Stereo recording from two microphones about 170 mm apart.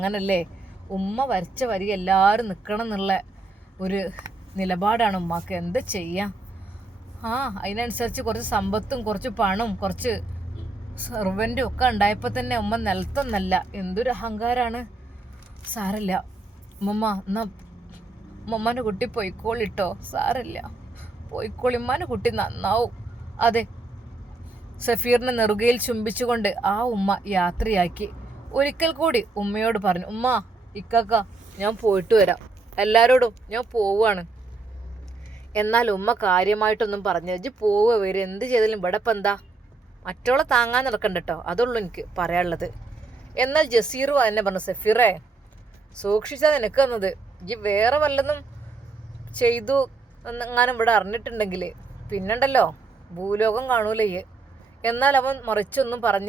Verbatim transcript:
അങ്ങനല്ലേ ഉമ്മ വരച്ച വരി എല്ലാവരും നിൽക്കണം എന്നുള്ള ഒരു നിലപാടാണ് ഉമ്മക്ക്. എന്താ ചെയ്യാം? ആ അതിനനുസരിച്ച് കുറച്ച് സമ്പത്തും കുറച്ച് പണവും കുറച്ച് സെർവൻറ്റും ഒക്കെ ഉണ്ടായപ്പോൾ തന്നെ ഉമ്മ നിലത്തൊന്നല്ല. എന്തൊരു അഹങ്കാരമാണ്. സാരല്ല ഉമ്മ, എന്നാ ഉമ്മൻ്റെ കുട്ടി പോയിക്കോളിട്ടോ, സാരല്ല പോയിക്കോളി, ഉമ്മാൻ്റെ കുട്ടി നന്നാവും. അതെ, സഫീറിനെ നെറുകയിൽ ചുംബിച്ചുകൊണ്ട് ആ ഉമ്മ യാത്രയാക്കി. ഒരിക്കൽ കൂടി ഉമ്മയോട് പറഞ്ഞു, ഉമ്മ ഇക്കാക്ക ഞാൻ പോയിട്ട് വരാം, എല്ലാവരോടും ഞാൻ പോവുകയാണ്. എന്നാൽ ഉമ്മ കാര്യമായിട്ടൊന്നും പറഞ്ഞു, ഇജ്ജ് പോവുക വരും, എന്ത് ചെയ്താലും ഇവിടെ ഇപ്പം എന്താ, മറ്റോളെ താങ്ങാൻ നടക്കണ്ട കേട്ടോ, അതുള്ളൂ എനിക്ക് പറയാനുള്ളത്. എന്നാൽ ജസീറും തന്നെ പറഞ്ഞു, സഫീറേ സൂക്ഷിച്ചാൽ നിനക്ക് തന്നത്, ഇജ്ജ് വേറെ വല്ലതും ചെയ്തു എന്നെങ്ങാനും ഇവിടെ അറിഞ്ഞിട്ടുണ്ടെങ്കിൽ പിന്നുണ്ടല്ലോ ഭൂലോകം കാണൂലേ. എന്നാൽ അവൻ മറിച്ചൊന്നും പറഞ്ഞില്ല.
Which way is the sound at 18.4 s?
5° right (ahead or behind).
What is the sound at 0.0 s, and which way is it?
Speech, 10° left (ahead or behind).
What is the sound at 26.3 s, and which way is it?
Speech, 5° right (ahead or behind).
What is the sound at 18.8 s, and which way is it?
Speech, 5° right (ahead or behind).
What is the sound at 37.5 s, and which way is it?
Speech, 5° left (ahead or behind).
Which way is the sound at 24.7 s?
10° right (ahead or behind).